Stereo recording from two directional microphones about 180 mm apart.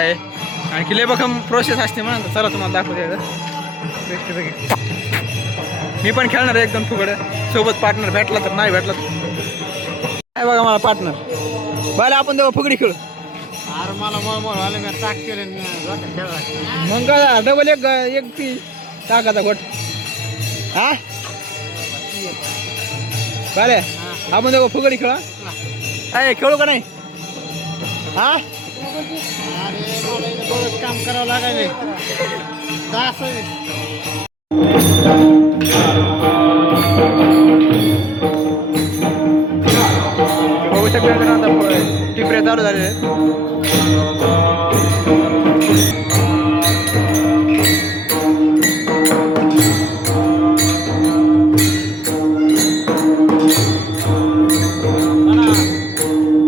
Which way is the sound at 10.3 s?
30° right (ahead or behind).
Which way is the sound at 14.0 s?
5° right (ahead or behind).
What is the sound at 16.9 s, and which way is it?
Speech, 60° right (ahead or behind).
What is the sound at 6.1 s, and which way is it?
A man's voice, 5° right (ahead or behind).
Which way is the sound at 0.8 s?
5° right (ahead or behind).